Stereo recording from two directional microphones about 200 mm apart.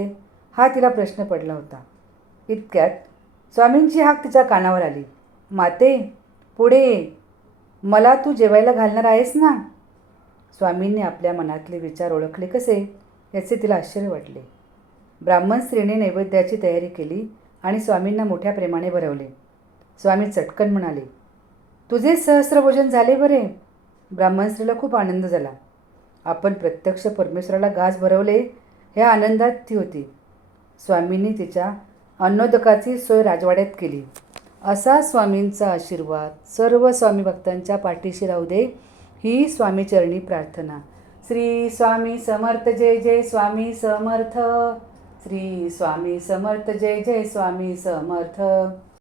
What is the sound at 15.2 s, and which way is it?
A woman's voice, 15° right (ahead or behind).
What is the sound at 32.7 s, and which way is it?
A woman's voice, 15° right (ahead or behind).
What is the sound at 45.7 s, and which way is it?
A woman's voice, 20° right (ahead or behind).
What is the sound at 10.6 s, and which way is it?
A woman's voice, 15° right (ahead or behind).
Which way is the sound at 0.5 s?
15° right (ahead or behind).